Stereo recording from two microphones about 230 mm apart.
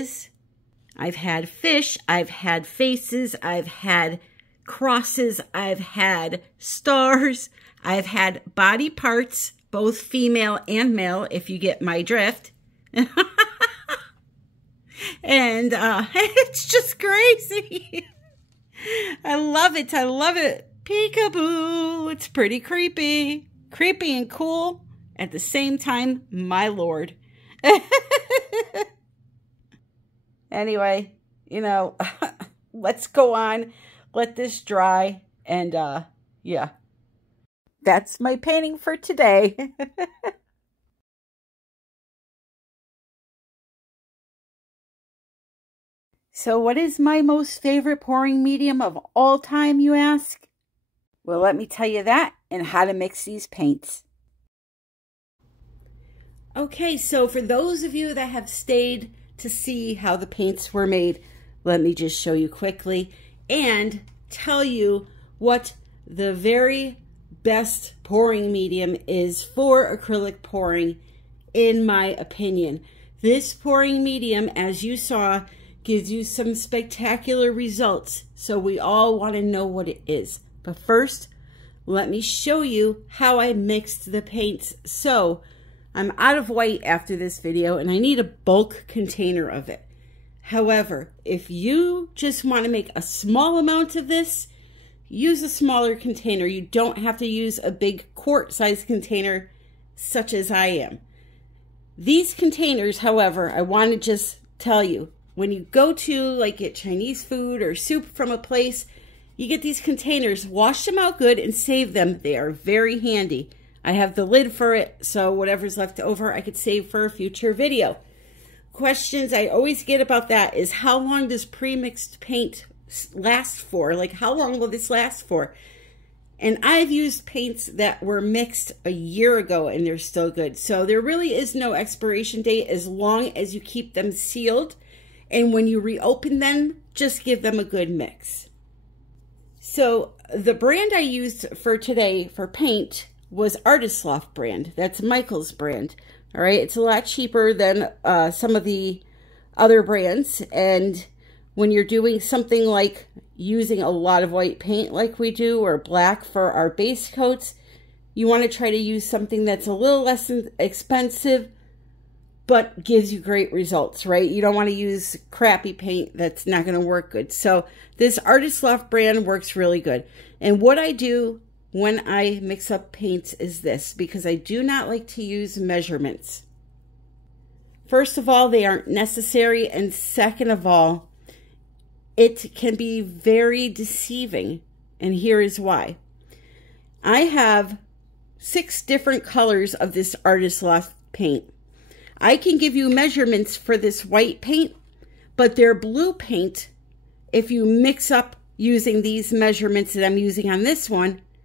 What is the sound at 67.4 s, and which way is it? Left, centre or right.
A woman's voice, left.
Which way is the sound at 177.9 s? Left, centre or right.
Left.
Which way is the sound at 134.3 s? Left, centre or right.
Left.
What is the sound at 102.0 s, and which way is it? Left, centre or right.
Speech, left.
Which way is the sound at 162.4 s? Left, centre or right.
Left.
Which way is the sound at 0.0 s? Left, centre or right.
Centre.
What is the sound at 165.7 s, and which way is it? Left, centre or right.
Speech, left.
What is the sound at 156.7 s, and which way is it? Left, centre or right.
A woman's voice, left.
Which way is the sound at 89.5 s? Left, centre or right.
Left.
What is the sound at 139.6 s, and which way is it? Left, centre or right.
A woman's voice, left.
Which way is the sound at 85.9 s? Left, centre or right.
Centre.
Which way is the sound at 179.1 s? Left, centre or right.
Left.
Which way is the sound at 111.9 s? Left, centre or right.
Left.